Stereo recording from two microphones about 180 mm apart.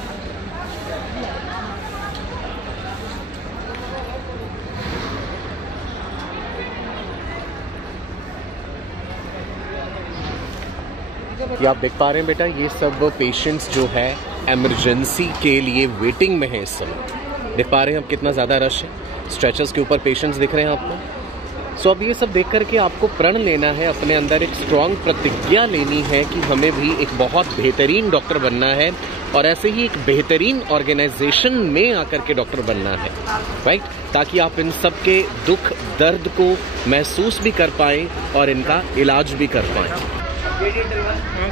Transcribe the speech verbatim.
ये आप देख पा रहे हैं बेटा, ये सब पेशेंट्स जो है इमरजेंसी के लिए वेटिंग में है इस समय। देख पा रहे हैं आप कितना ज़्यादा रश है। स्ट्रेचर्स के ऊपर पेशेंट्स दिख रहे हैं आपको। सो अब ये सब देख करके आपको प्रण लेना है, अपने अंदर एक स्ट्रॉन्ग प्रतिज्ञा लेनी है कि हमें भी एक बहुत बेहतरीन डॉक्टर बनना है और ऐसे ही एक बेहतरीन ऑर्गेनाइजेशन में आकर के डॉक्टर बनना है, राइट, ताकि आप इन सब के दुख दर्द को महसूस भी कर पाएँ और इनका इलाज भी कर पाएँ।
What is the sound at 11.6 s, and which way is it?
Speech, 25° right (ahead or behind).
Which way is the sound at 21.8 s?
30° right (ahead or behind).